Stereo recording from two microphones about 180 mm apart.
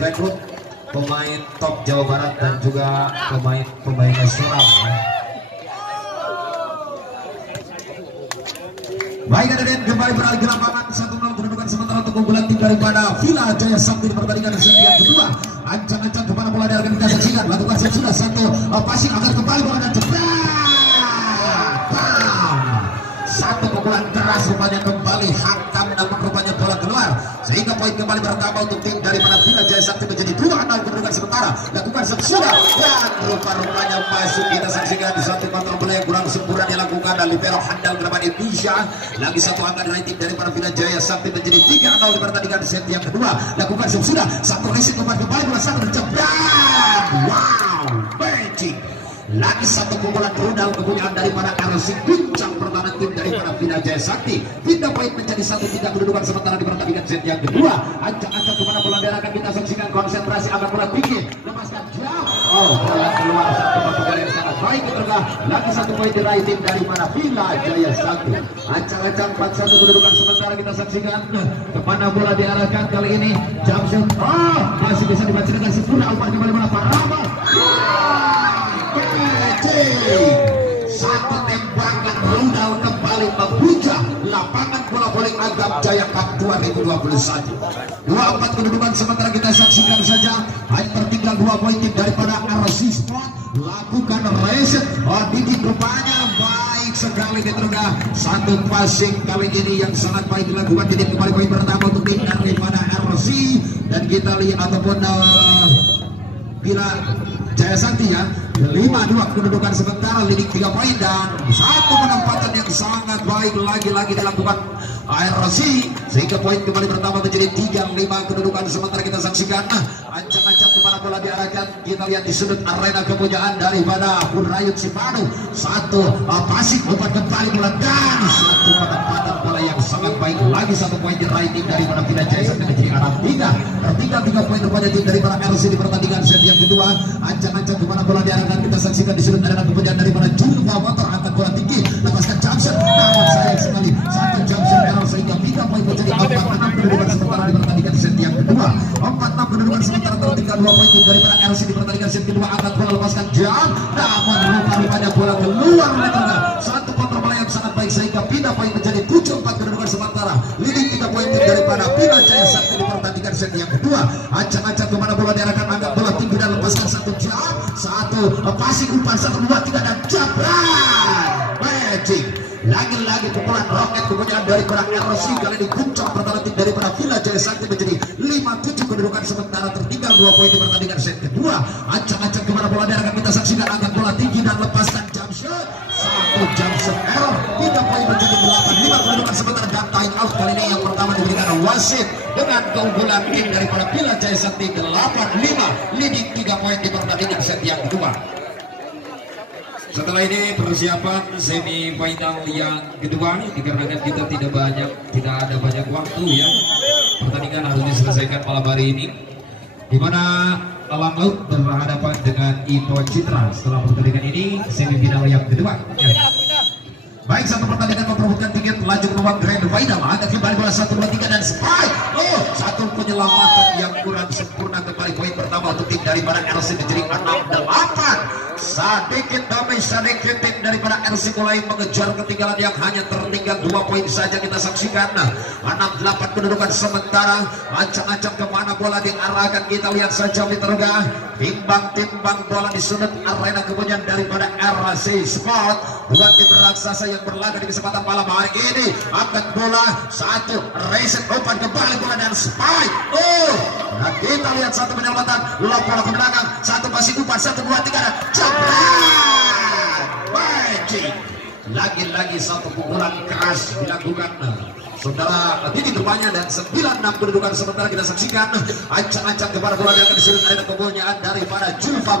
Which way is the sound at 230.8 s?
15° right (ahead or behind).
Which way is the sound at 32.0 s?
15° right (ahead or behind).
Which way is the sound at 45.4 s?
15° right (ahead or behind).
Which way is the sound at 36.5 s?
15° right (ahead or behind).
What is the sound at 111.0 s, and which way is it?
Speech, 15° right (ahead or behind).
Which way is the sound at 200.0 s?
30° right (ahead or behind).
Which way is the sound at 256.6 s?
15° right (ahead or behind).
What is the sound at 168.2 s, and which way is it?
Speech, 15° right (ahead or behind).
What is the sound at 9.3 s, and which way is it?
Speech, 15° right (ahead or behind).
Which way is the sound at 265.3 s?
15° right (ahead or behind).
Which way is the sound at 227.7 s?
15° right (ahead or behind).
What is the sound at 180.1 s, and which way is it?
Speech, 20° right (ahead or behind).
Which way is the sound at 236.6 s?
15° right (ahead or behind).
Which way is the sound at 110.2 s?
35° right (ahead or behind).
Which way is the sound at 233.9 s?
15° right (ahead or behind).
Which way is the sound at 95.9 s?
15° right (ahead or behind).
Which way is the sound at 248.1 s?
15° right (ahead or behind).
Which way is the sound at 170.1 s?
15° right (ahead or behind).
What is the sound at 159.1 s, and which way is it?
Music, 15° right (ahead or behind).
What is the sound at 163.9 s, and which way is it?
Speech, 15° right (ahead or behind).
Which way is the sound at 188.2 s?
15° right (ahead or behind).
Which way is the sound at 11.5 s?
15° right (ahead or behind).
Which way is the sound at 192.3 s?
30° right (ahead or behind).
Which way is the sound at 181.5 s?
15° right (ahead or behind).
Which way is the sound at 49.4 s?
15° right (ahead or behind).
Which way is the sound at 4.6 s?
25° left (ahead or behind).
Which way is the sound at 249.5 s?
15° right (ahead or behind).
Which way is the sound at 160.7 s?
15° right (ahead or behind).